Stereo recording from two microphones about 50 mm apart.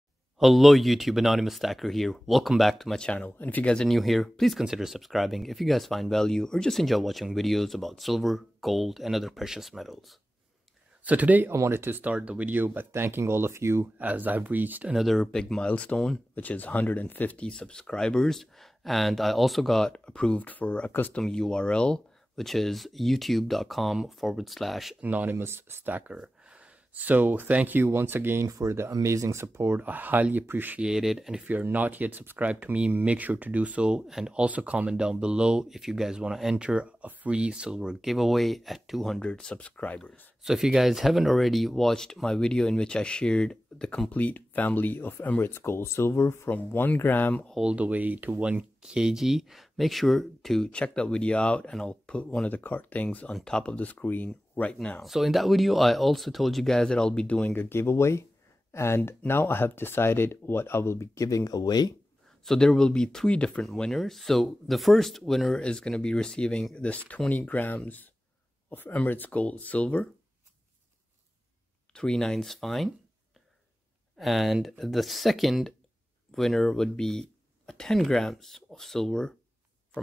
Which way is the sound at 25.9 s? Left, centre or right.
Right.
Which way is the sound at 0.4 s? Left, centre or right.
Centre.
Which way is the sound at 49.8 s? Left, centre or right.
Centre.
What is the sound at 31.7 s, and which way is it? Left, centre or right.
Speech, right.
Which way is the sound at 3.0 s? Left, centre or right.
Left.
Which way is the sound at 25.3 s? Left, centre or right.
Right.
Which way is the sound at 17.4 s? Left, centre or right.
Centre.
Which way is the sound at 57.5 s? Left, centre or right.
Left.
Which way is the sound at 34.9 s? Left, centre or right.
Centre.